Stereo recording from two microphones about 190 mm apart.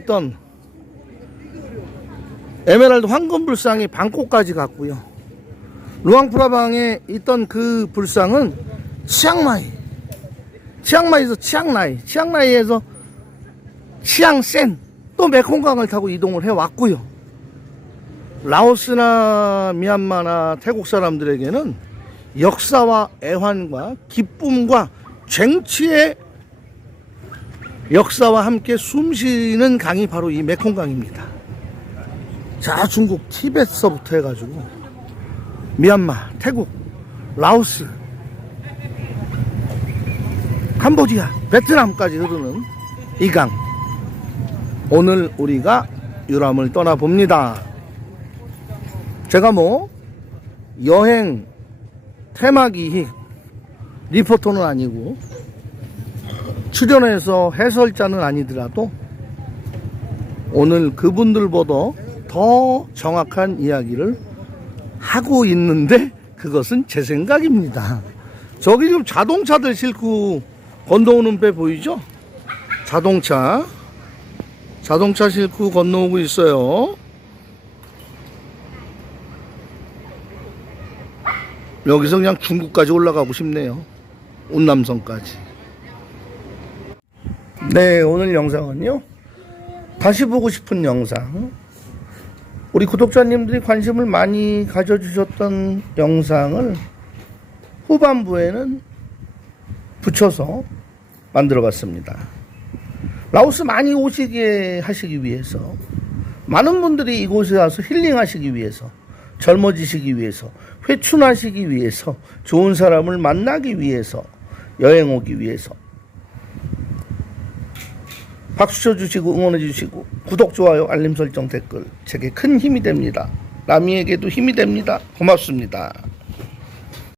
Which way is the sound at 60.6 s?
10° left (ahead or behind).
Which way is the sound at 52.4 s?
10° left (ahead or behind).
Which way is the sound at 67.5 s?
15° left (ahead or behind).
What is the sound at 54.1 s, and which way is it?
A man's voice, 10° left (ahead or behind).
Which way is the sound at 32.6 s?
15° left (ahead or behind).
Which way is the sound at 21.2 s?
5° left (ahead or behind).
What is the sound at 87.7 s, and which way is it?
A man's voice, 15° left (ahead or behind).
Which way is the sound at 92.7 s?
5° left (ahead or behind).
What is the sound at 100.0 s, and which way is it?
A man's voice, 10° left (ahead or behind).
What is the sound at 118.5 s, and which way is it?
A man's voice, 5° left (ahead or behind).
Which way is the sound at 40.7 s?
10° left (ahead or behind).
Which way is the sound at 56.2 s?
40° left (ahead or behind).